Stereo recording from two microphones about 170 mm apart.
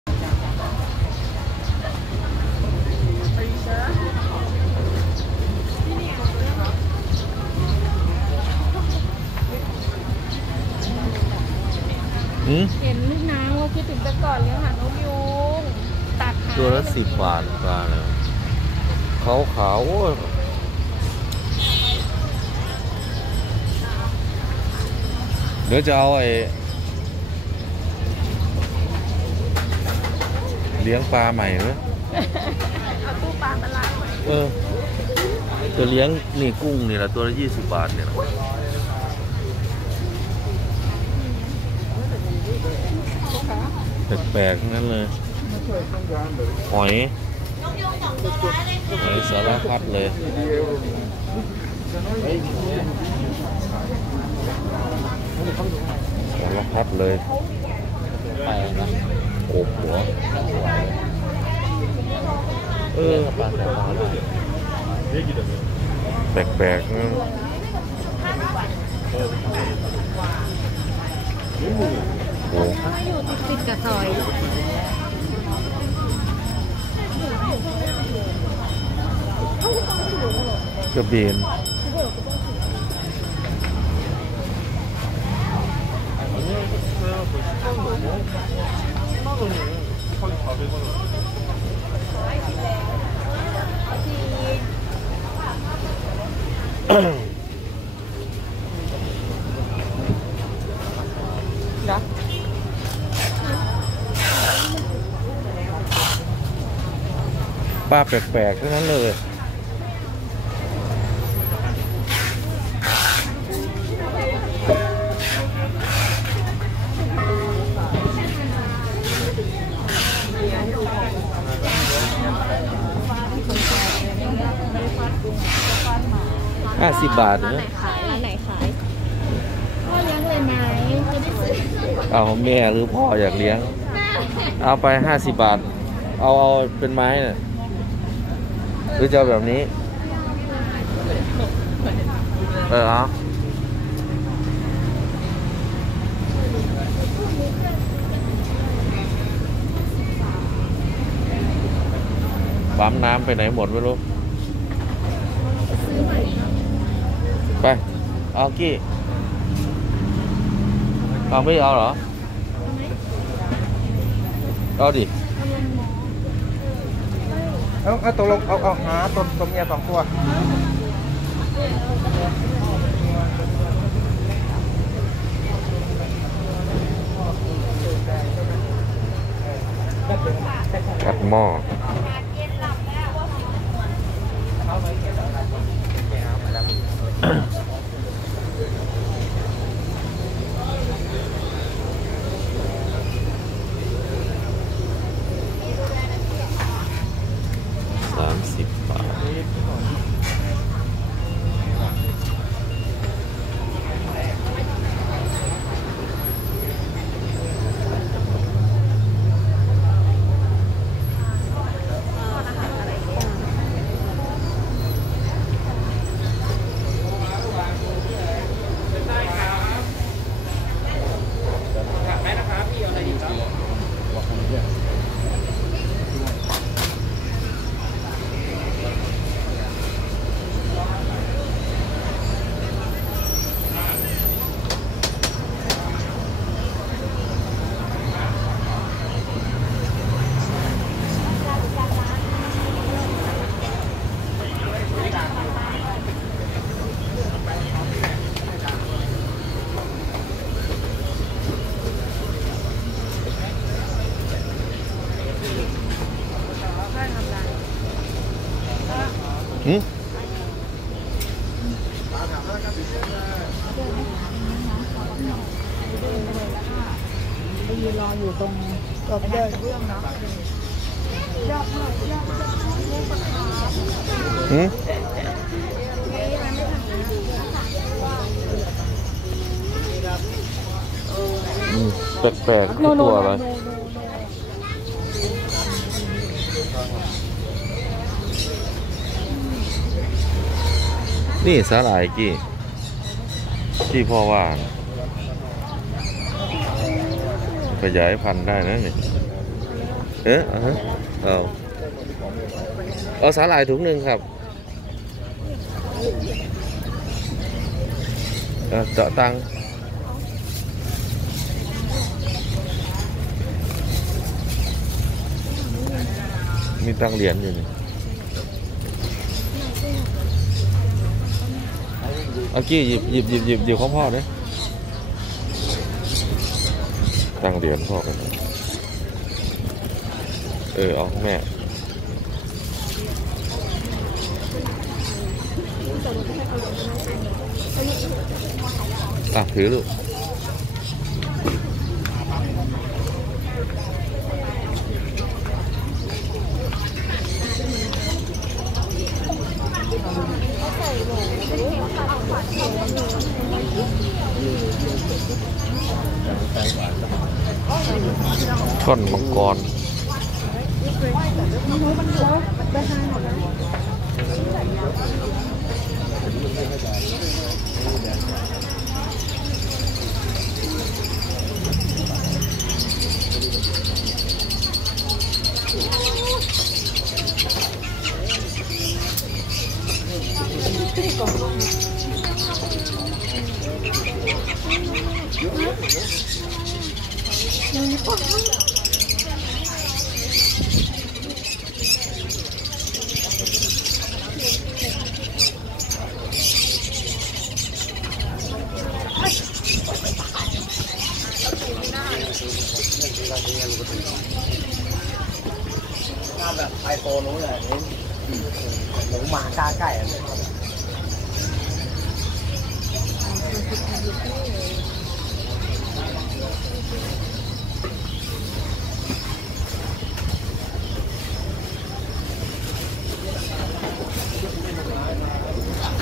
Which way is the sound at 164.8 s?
35° right (ahead or behind).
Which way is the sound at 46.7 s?
40° right (ahead or behind).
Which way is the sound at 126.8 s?
30° right (ahead or behind).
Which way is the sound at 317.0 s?
50° right (ahead or behind).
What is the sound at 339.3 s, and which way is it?
Speech, 65° right (ahead or behind).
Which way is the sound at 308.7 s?
65° right (ahead or behind).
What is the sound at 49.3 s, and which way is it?
Speech, 50° right (ahead or behind).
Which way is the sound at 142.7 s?
20° right (ahead or behind).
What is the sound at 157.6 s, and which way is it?
Speech, 50° right (ahead or behind).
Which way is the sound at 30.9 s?
60° right (ahead or behind).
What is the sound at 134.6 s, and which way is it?
Speech, 15° right (ahead or behind).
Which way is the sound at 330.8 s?
45° right (ahead or behind).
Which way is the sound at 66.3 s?
60° right (ahead or behind).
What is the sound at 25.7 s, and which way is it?
Speech, 50° right (ahead or behind).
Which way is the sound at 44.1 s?
35° right (ahead or behind).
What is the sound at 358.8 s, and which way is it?
Speech, 45° right (ahead or behind).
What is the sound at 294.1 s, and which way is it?
Speech, 55° right (ahead or behind).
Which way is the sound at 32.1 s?
10° right (ahead or behind).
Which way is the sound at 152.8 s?
45° right (ahead or behind).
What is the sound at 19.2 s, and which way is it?
Speech, 25° right (ahead or behind).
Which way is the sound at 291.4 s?
75° right (ahead or behind).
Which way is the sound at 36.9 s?
10° right (ahead or behind).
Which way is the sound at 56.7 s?
50° right (ahead or behind).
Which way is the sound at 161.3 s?
35° right (ahead or behind).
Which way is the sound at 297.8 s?
55° right (ahead or behind).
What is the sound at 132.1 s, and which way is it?
Speech, 40° right (ahead or behind).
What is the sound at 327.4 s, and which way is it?
Speech, 45° right (ahead or behind).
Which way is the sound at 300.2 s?
65° right (ahead or behind).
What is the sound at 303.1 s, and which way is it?
Speech, 75° right (ahead or behind).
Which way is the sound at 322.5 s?
35° right (ahead or behind).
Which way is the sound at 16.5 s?
20° right (ahead or behind).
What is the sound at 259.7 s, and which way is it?
Speech, 50° right (ahead or behind).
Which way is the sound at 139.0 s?
35° right (ahead or behind).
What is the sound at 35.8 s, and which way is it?
Speech, 30° right (ahead or behind).